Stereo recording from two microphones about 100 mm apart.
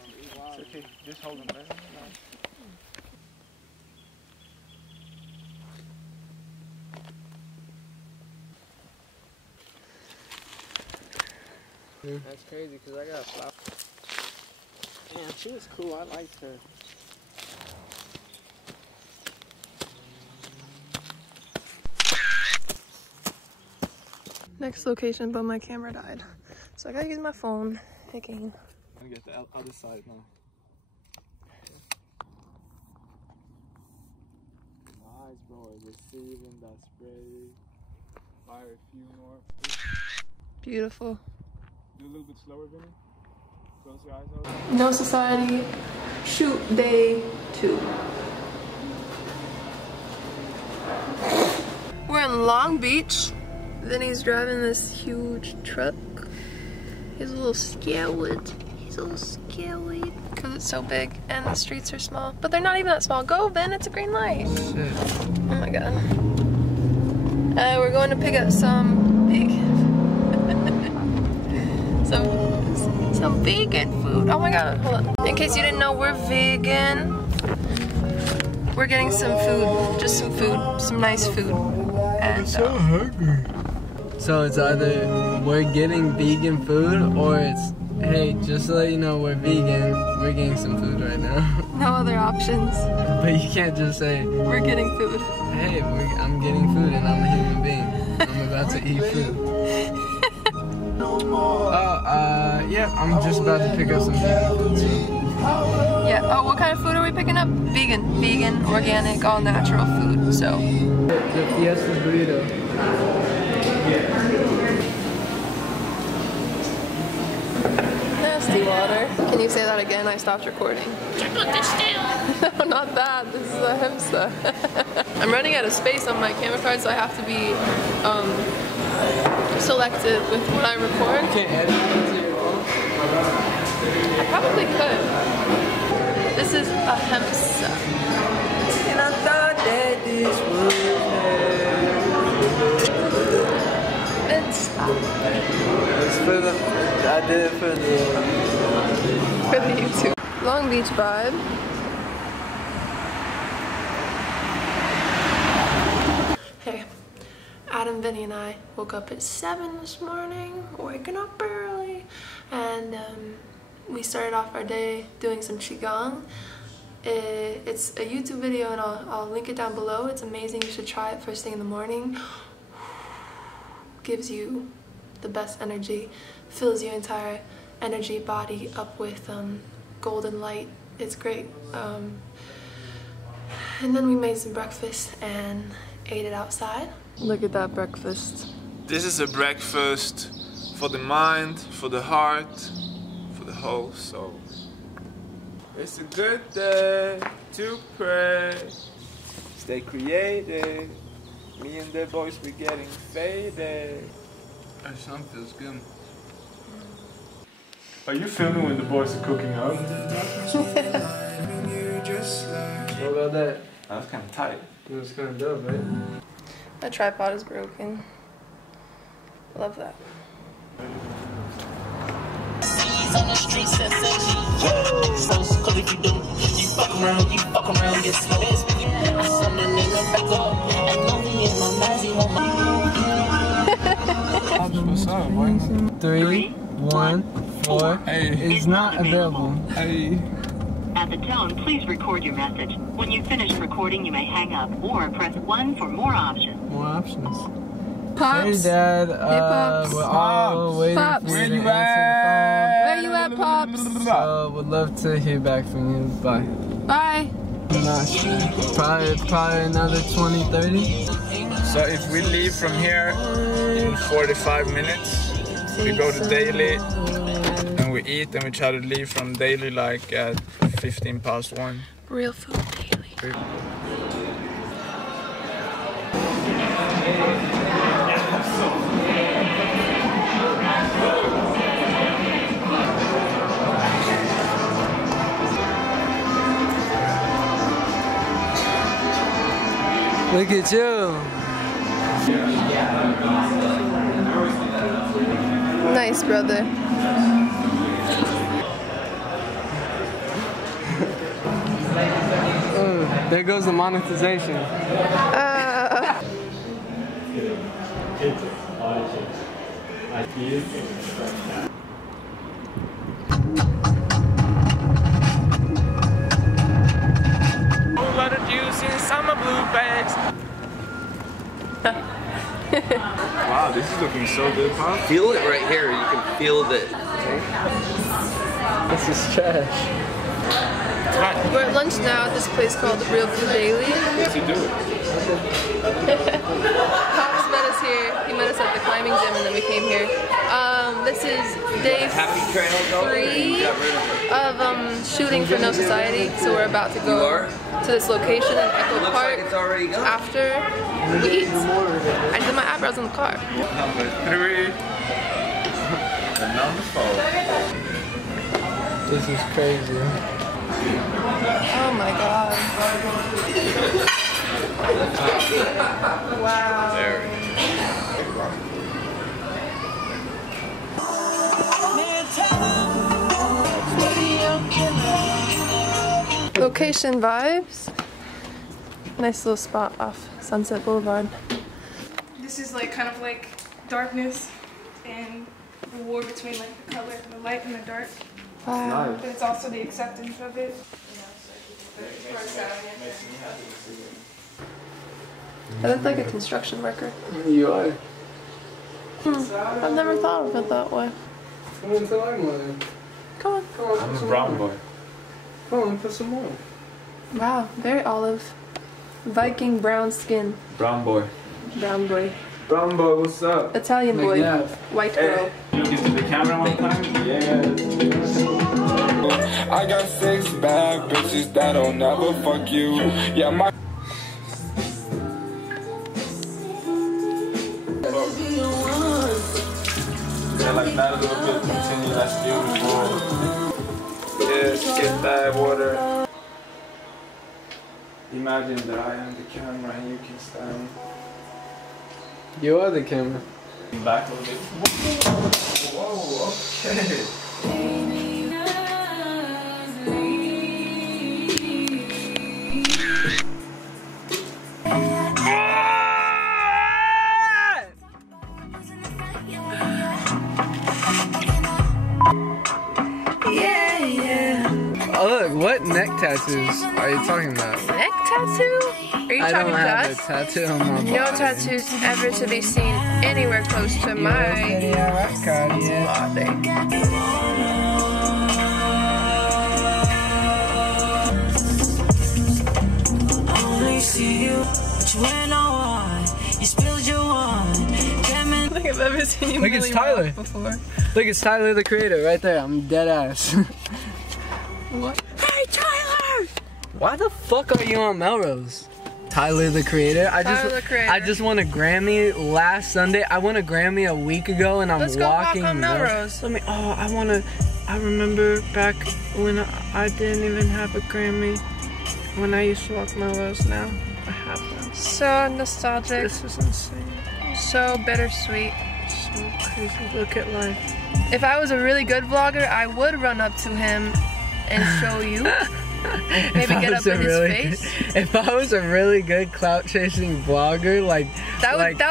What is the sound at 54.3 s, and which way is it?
Speech, 15° left (ahead or behind).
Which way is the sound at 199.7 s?
30° right (ahead or behind).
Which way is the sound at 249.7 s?
25° right (ahead or behind).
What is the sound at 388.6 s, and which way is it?
Speech, centre (ahead or behind).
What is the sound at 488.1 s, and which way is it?
Music, 15° left (ahead or behind).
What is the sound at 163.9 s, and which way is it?
A woman's voice, centre (ahead or behind).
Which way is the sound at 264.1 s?
5° right (ahead or behind).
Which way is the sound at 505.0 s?
5° left (ahead or behind).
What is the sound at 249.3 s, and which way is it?
Mantra, 5° left (ahead or behind).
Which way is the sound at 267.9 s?
5° right (ahead or behind).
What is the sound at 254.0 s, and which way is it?
Music, 15° right (ahead or behind).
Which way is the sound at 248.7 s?
20° right (ahead or behind).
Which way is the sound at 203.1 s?
30° right (ahead or behind).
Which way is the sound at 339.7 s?
5° right (ahead or behind).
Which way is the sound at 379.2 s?
Centre (ahead or behind).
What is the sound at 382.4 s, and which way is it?
Speech, 5° left (ahead or behind).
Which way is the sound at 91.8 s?
10° left (ahead or behind).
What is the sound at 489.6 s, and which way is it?
Speech, 25° right (ahead or behind).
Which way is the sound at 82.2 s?
10° right (ahead or behind).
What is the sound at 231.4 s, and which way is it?
Music, 25° right (ahead or behind).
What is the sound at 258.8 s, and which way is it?
Music, 20° right (ahead or behind).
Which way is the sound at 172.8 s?
Centre (ahead or behind).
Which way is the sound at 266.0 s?
5° right (ahead or behind).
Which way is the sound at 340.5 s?
5° right (ahead or behind).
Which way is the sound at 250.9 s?
Centre (ahead or behind).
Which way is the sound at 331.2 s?
Centre (ahead or behind).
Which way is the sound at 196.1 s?
35° right (ahead or behind).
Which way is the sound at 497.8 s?
5° right (ahead or behind).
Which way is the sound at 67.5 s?
5° right (ahead or behind).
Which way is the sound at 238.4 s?
30° right (ahead or behind).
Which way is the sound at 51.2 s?
25° right (ahead or behind).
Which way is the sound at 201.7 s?
30° right (ahead or behind).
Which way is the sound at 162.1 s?
Centre (ahead or behind).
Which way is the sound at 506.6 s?
10° right (ahead or behind).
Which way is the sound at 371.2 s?
45° left (ahead or behind).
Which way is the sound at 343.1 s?
5° right (ahead or behind).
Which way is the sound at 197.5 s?
20° right (ahead or behind).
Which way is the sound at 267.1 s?
40° right (ahead or behind).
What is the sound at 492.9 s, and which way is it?
Speech, 5° left (ahead or behind).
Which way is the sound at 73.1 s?
Centre (ahead or behind).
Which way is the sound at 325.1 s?
Centre (ahead or behind).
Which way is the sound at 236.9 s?
25° right (ahead or behind).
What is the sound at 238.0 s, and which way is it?
Music, 10° right (ahead or behind).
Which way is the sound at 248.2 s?
Centre (ahead or behind).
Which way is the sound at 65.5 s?
5° right (ahead or behind).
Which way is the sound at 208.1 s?
30° left (ahead or behind).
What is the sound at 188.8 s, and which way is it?
Speech, centre (ahead or behind).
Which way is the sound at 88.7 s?
15° right (ahead or behind).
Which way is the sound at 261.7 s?
40° left (ahead or behind).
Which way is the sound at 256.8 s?
5° left (ahead or behind).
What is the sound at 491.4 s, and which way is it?
Speech, 15° right (ahead or behind).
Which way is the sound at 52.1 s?
Centre (ahead or behind).